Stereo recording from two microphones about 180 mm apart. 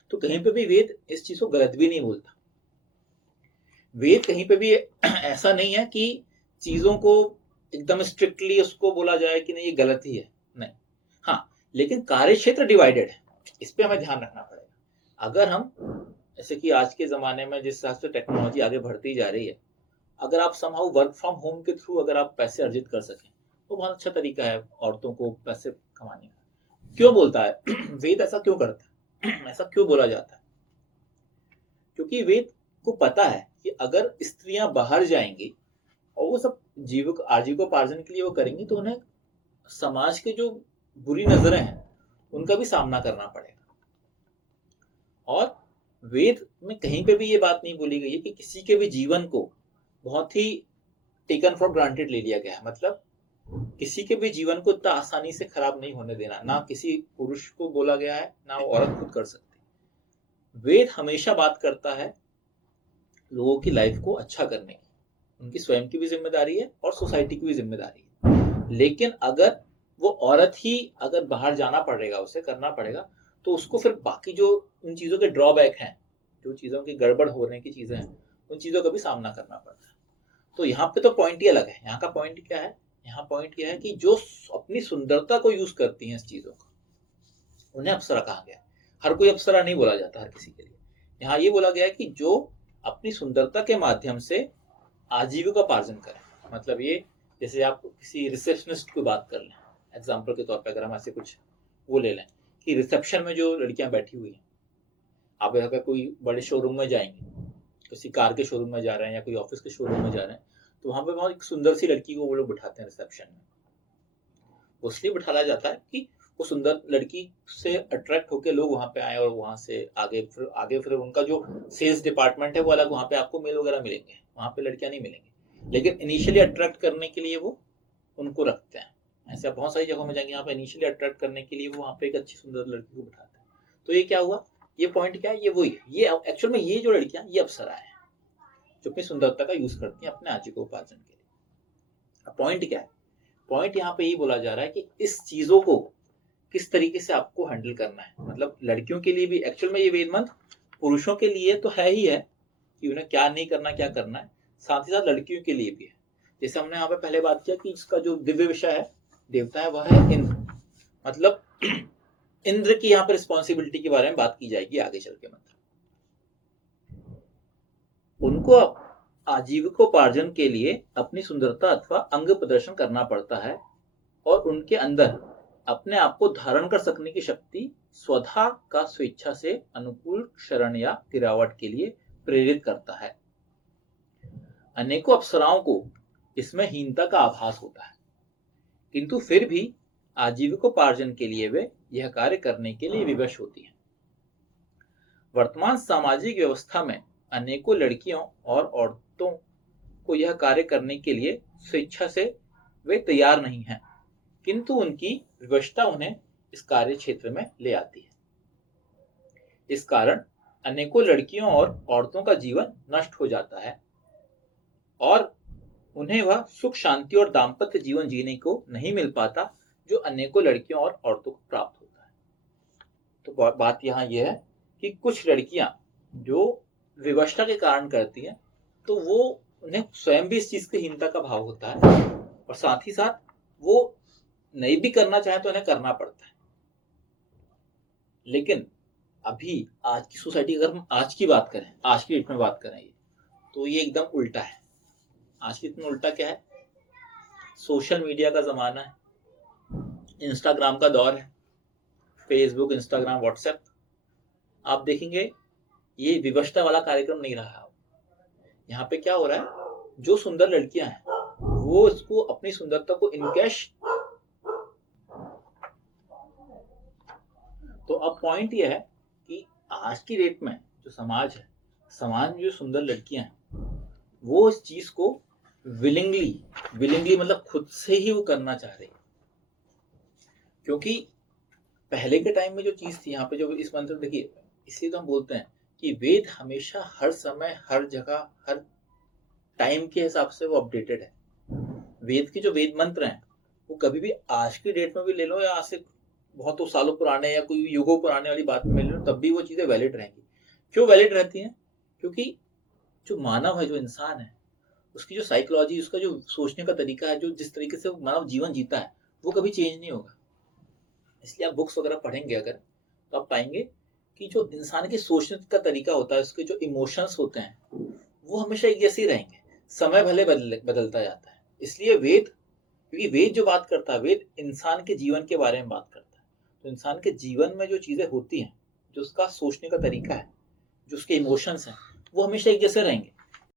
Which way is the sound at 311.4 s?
50° left (ahead or behind).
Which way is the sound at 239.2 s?
40° left (ahead or behind).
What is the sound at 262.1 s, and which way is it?
Speech, 45° left (ahead or behind).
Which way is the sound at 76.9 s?
50° left (ahead or behind).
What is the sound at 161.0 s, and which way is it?
Speech, 40° left (ahead or behind).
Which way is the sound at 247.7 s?
45° left (ahead or behind).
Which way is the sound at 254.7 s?
45° left (ahead or behind).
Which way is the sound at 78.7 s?
40° left (ahead or behind).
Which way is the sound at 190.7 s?
45° left (ahead or behind).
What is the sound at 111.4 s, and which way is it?
Speech, 40° left (ahead or behind).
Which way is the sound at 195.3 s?
45° left (ahead or behind).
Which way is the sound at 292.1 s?
50° left (ahead or behind).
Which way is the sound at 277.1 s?
40° left (ahead or behind).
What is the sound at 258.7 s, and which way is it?
Speech, 45° left (ahead or behind).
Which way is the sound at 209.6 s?
45° left (ahead or behind).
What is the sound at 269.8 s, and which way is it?
Speech, 45° left (ahead or behind).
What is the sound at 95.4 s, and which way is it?
Speech, 40° left (ahead or behind).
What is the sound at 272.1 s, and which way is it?
Speech, 45° left (ahead or behind).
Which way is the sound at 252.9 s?
45° left (ahead or behind).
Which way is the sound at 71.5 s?
45° left (ahead or behind).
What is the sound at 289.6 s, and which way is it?
Speech, 40° left (ahead or behind).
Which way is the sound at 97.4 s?
50° left (ahead or behind).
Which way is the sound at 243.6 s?
45° left (ahead or behind).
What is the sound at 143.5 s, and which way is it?
Speech, 45° left (ahead or behind).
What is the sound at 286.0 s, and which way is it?
Speech, 50° left (ahead or behind).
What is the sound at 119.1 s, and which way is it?
Speech, 45° left (ahead or behind).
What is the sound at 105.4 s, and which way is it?
Speech, 45° left (ahead or behind).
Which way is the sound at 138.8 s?
45° left (ahead or behind).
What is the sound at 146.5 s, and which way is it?
Speech, 50° left (ahead or behind).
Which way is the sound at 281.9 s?
45° left (ahead or behind).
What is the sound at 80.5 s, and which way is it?
Speech, 40° left (ahead or behind).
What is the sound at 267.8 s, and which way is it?
Speech, 40° left (ahead or behind).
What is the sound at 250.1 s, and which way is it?
Speech, 50° left (ahead or behind).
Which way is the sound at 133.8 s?
50° left (ahead or behind).